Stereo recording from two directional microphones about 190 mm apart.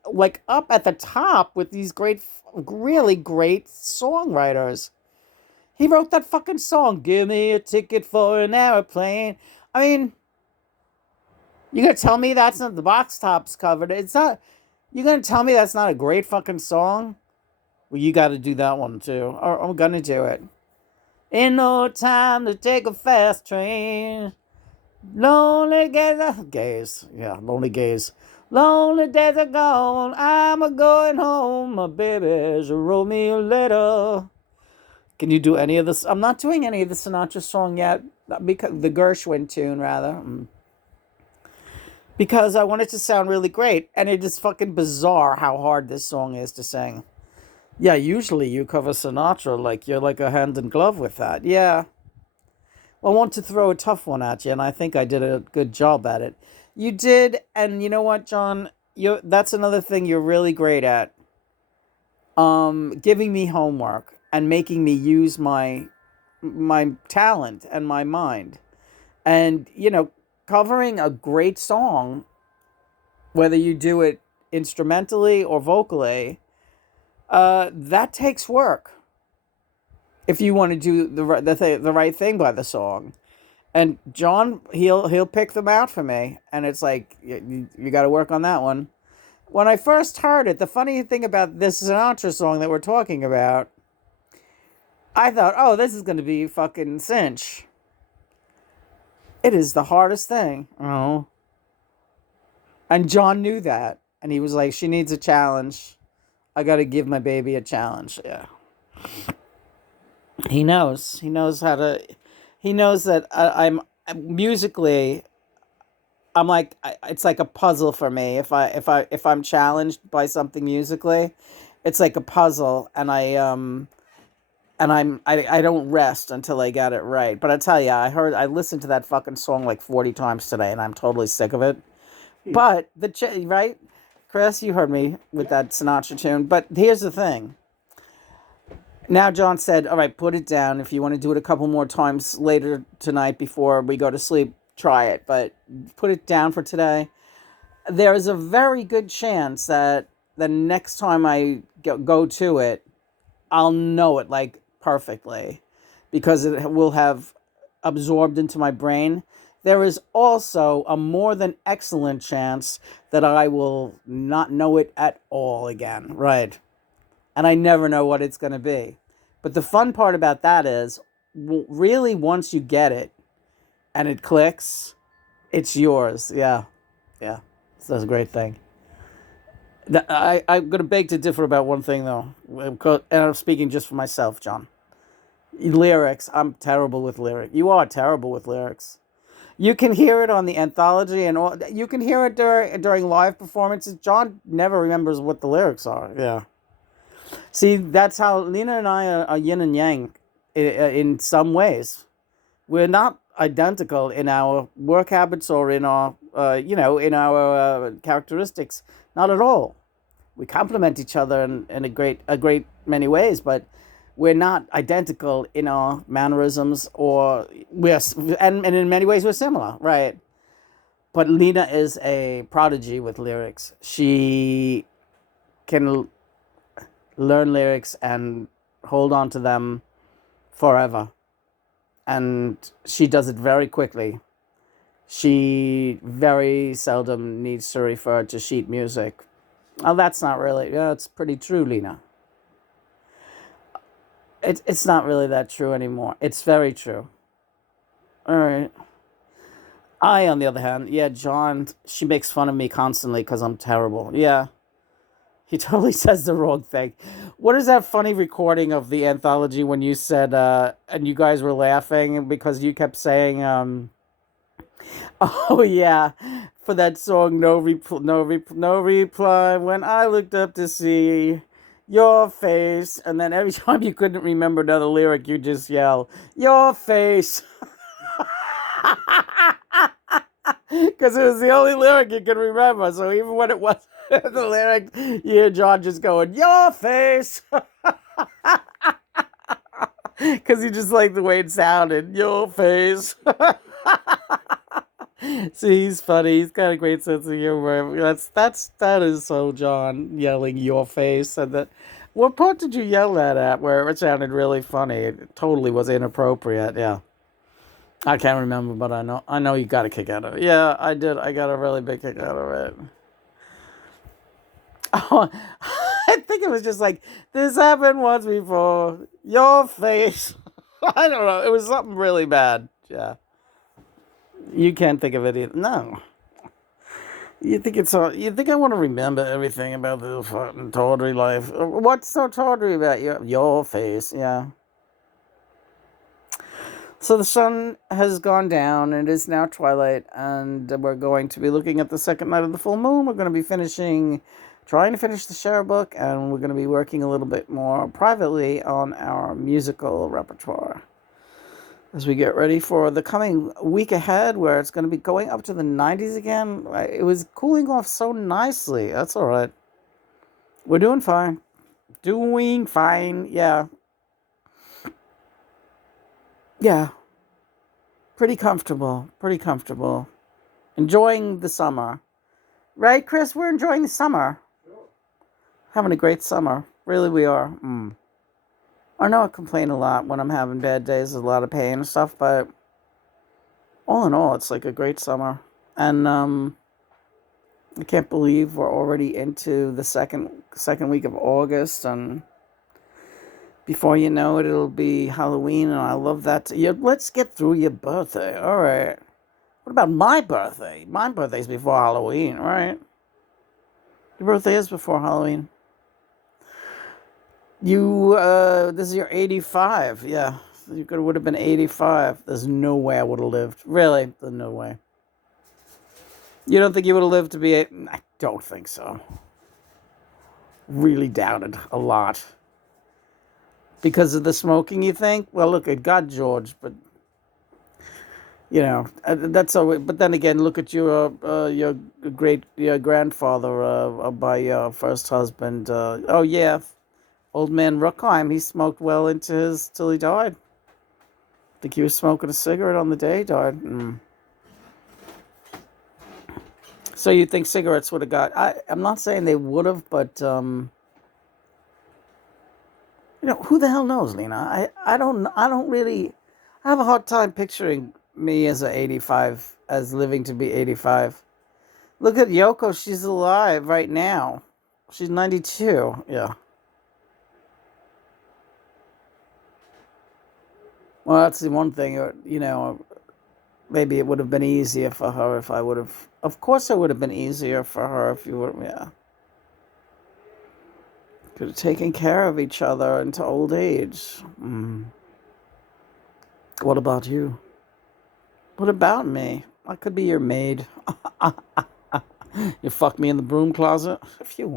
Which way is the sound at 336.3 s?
40° left (ahead or behind).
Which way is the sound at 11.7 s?
40° left (ahead or behind).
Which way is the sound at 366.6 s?
30° left (ahead or behind).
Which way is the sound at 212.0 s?
40° left (ahead or behind).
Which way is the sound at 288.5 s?
15° left (ahead or behind).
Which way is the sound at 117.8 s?
35° left (ahead or behind).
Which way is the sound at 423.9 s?
30° left (ahead or behind).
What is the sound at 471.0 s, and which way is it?
Speech, 30° left (ahead or behind).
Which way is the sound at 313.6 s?
20° left (ahead or behind).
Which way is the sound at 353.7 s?
35° left (ahead or behind).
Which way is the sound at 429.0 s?
35° left (ahead or behind).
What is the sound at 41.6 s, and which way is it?
Speech, 40° left (ahead or behind).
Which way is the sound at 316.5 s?
35° left (ahead or behind).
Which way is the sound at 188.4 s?
35° left (ahead or behind).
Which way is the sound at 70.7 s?
55° left (ahead or behind).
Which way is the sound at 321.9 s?
40° left (ahead or behind).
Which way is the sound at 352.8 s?
30° left (ahead or behind).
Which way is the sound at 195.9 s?
30° left (ahead or behind).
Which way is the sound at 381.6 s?
30° left (ahead or behind).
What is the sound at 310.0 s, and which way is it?
Speech, 20° left (ahead or behind).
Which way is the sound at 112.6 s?
35° left (ahead or behind).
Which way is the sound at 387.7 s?
35° left (ahead or behind).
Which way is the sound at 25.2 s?
45° left (ahead or behind).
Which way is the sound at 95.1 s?
50° left (ahead or behind).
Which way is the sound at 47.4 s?
45° left (ahead or behind).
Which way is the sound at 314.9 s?
30° left (ahead or behind).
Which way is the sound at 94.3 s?
50° left (ahead or behind).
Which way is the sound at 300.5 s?
50° left (ahead or behind).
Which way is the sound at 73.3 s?
55° left (ahead or behind).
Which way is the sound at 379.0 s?
25° left (ahead or behind).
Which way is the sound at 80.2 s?
50° left (ahead or behind).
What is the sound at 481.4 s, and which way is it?
Speech, 20° left (ahead or behind).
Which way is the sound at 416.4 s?
30° left (ahead or behind).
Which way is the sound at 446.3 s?
30° left (ahead or behind).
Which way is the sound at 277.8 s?
35° left (ahead or behind).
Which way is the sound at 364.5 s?
30° left (ahead or behind).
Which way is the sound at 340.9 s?
45° left (ahead or behind).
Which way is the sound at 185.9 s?
40° left (ahead or behind).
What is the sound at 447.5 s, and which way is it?
Speech, 30° left (ahead or behind).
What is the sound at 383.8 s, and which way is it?
Speech, 30° left (ahead or behind).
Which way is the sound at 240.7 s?
25° left (ahead or behind).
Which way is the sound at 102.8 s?
50° left (ahead or behind).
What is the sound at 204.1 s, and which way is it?
Speech, 45° left (ahead or behind).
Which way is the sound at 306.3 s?
35° left (ahead or behind).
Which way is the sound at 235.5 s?
35° left (ahead or behind).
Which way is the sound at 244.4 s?
40° left (ahead or behind).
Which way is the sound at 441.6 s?
35° left (ahead or behind).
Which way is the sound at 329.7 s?
30° left (ahead or behind).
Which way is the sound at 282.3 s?
25° left (ahead or behind).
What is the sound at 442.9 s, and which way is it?
Speech, 35° left (ahead or behind).